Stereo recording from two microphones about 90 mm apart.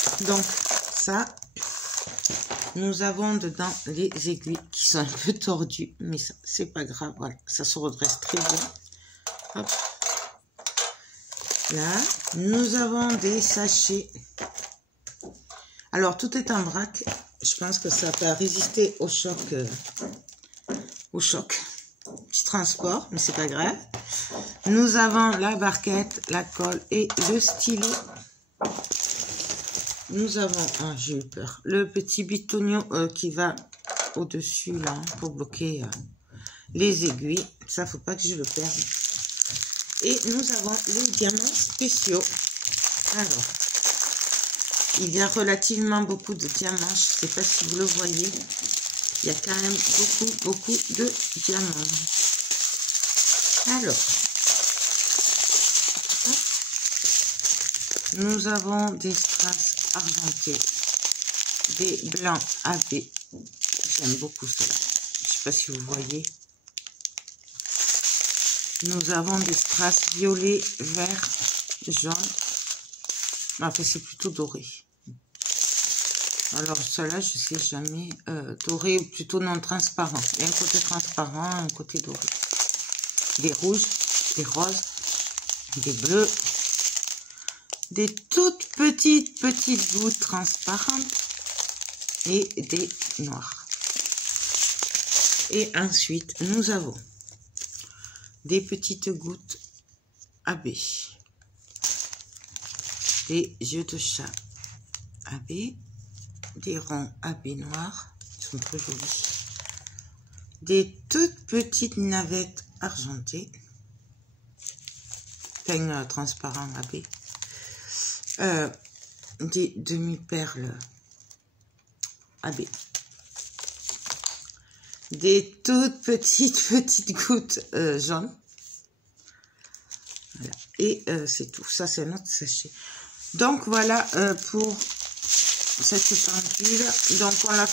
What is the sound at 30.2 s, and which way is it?
Speech, 70° right (ahead or behind).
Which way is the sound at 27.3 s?
15° right (ahead or behind).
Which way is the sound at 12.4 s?
50° right (ahead or behind).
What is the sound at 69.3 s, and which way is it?
Speech, 15° right (ahead or behind).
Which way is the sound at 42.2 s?
25° right (ahead or behind).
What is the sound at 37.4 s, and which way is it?
Speech, 35° right (ahead or behind).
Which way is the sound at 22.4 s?
20° right (ahead or behind).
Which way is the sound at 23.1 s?
25° right (ahead or behind).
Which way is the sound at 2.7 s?
50° right (ahead or behind).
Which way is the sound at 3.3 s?
25° right (ahead or behind).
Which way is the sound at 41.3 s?
50° right (ahead or behind).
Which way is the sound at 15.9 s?
30° right (ahead or behind).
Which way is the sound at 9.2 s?
10° right (ahead or behind).